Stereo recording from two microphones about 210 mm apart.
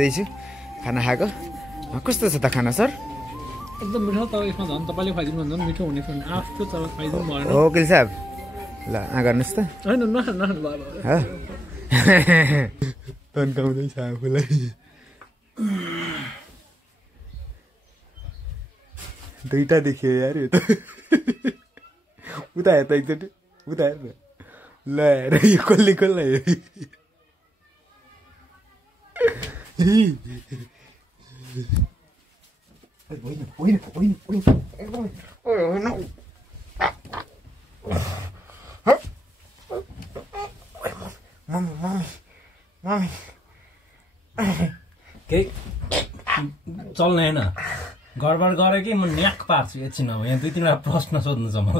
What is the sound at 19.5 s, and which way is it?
Speech, 10° right (ahead or behind).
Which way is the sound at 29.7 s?
15° right (ahead or behind).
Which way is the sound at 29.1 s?
10° right (ahead or behind).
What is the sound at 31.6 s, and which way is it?
Speech, 10° right (ahead or behind).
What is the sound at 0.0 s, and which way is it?
Speech, 5° right (ahead or behind).